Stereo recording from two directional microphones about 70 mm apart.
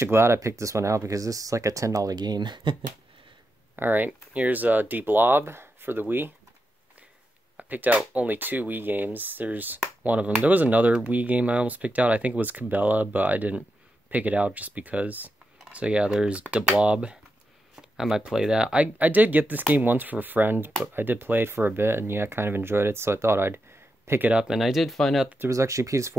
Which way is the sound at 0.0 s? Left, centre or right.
Right.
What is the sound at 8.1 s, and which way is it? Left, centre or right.
Speech, right.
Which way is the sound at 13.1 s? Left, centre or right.
Right.